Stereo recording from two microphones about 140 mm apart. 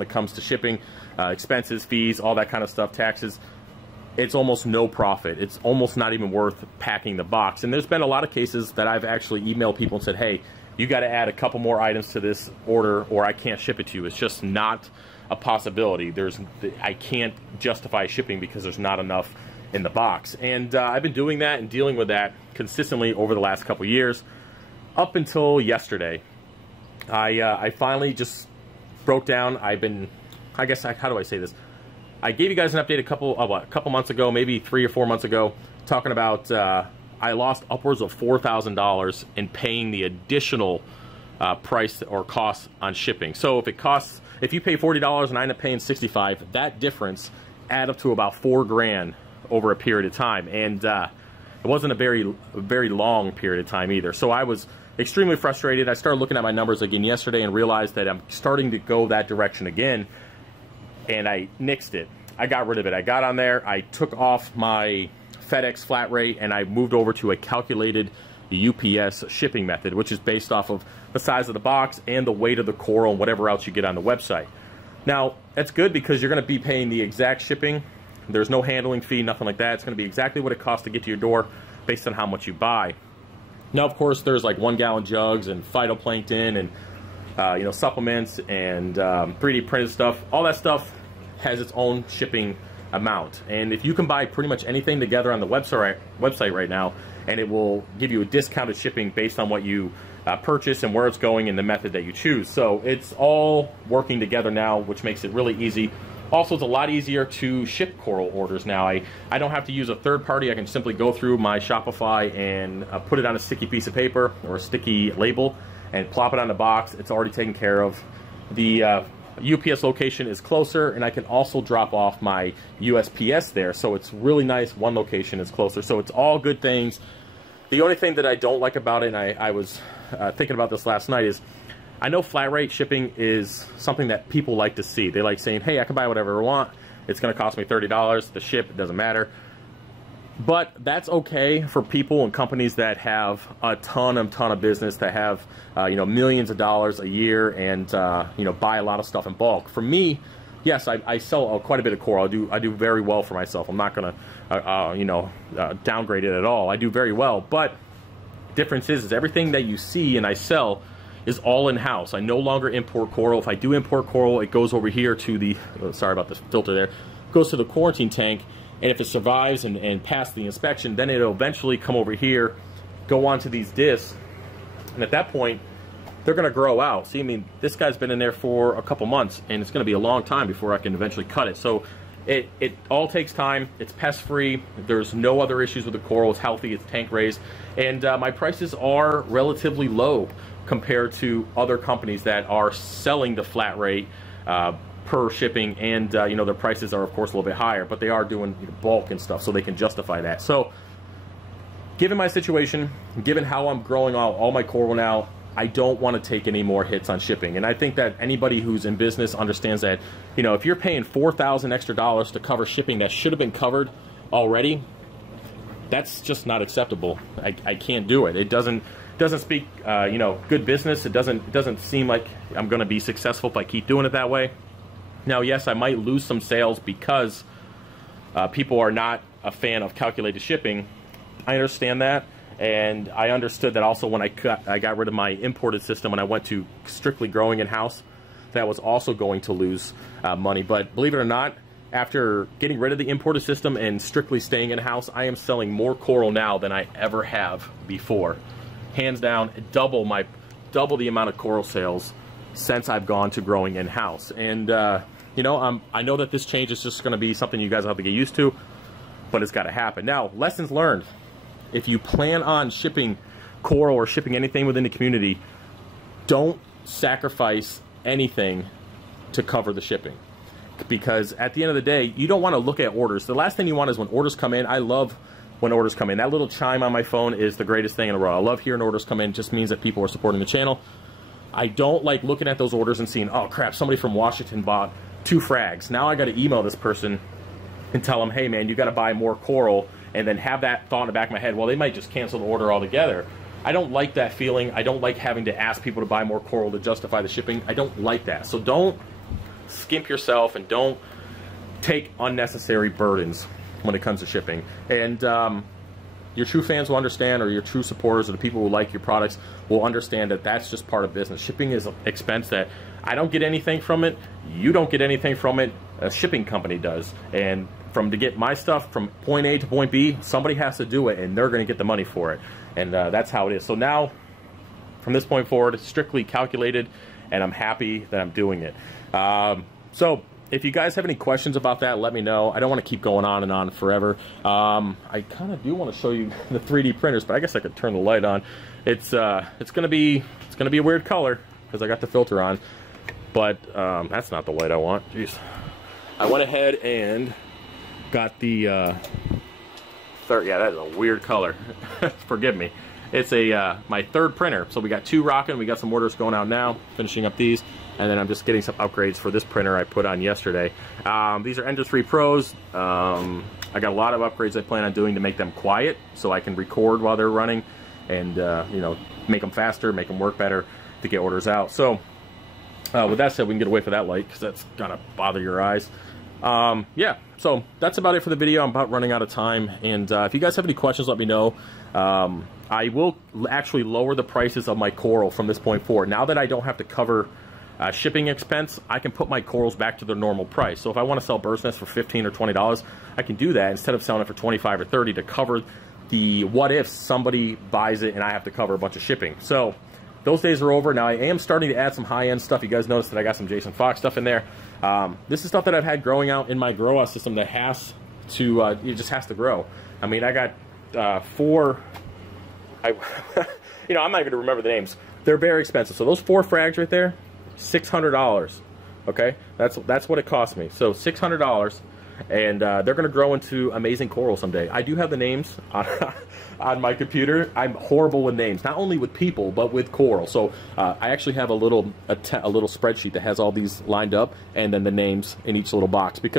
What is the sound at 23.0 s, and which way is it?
Speech, 15° left (ahead or behind).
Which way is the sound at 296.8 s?
30° left (ahead or behind).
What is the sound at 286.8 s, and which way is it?
Speech, 15° left (ahead or behind).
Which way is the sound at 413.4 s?
15° left (ahead or behind).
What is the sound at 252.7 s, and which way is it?
Speech, 25° left (ahead or behind).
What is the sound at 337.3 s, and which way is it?
Speech, 15° left (ahead or behind).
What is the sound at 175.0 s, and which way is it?
Speech, 20° left (ahead or behind).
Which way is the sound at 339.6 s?
5° left (ahead or behind).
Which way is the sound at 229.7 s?
5° left (ahead or behind).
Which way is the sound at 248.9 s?
10° right (ahead or behind).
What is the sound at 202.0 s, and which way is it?
A man's voice, 20° left (ahead or behind).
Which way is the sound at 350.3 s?
20° left (ahead or behind).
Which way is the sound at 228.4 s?
5° left (ahead or behind).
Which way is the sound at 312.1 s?
5° left (ahead or behind).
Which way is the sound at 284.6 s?
20° left (ahead or behind).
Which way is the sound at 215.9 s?
65° left (ahead or behind).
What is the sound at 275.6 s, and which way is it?
Speech, 20° left (ahead or behind).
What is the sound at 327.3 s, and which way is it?
Speech, 15° left (ahead or behind).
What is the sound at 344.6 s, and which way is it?
Speech, 10° left (ahead or behind).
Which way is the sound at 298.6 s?
15° left (ahead or behind).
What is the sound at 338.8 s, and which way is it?
Speech, 10° right (ahead or behind).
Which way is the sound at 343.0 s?
10° left (ahead or behind).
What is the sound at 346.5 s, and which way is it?
Speech, 65° left (ahead or behind).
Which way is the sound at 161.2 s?
5° left (ahead or behind).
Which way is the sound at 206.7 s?
30° left (ahead or behind).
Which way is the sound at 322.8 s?
25° left (ahead or behind).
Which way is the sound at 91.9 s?
20° left (ahead or behind).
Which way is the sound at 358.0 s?
30° left (ahead or behind).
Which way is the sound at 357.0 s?
50° left (ahead or behind).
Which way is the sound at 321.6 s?
15° left (ahead or behind).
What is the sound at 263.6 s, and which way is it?
Speech, 15° left (ahead or behind).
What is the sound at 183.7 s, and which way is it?
Speech, 10° left (ahead or behind).